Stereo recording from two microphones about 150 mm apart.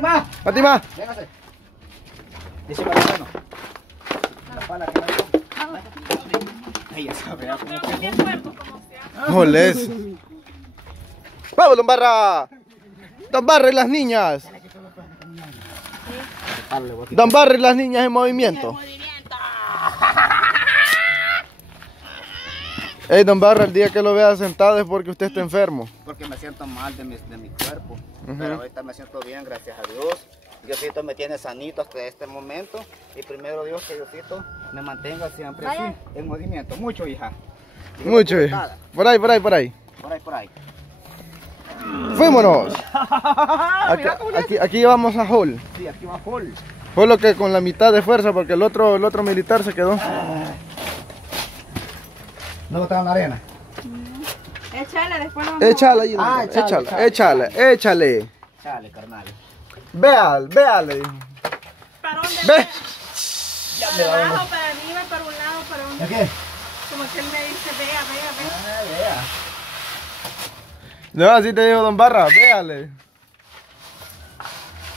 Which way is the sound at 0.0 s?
10° right (ahead or behind).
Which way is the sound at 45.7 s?
25° left (ahead or behind).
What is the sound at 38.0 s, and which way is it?
Speech, 5° left (ahead or behind).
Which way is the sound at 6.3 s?
25° left (ahead or behind).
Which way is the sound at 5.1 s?
15° left (ahead or behind).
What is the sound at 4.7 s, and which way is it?
A man's voice, centre (ahead or behind).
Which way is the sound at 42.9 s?
15° right (ahead or behind).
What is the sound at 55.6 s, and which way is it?
Speech, 20° right (ahead or behind).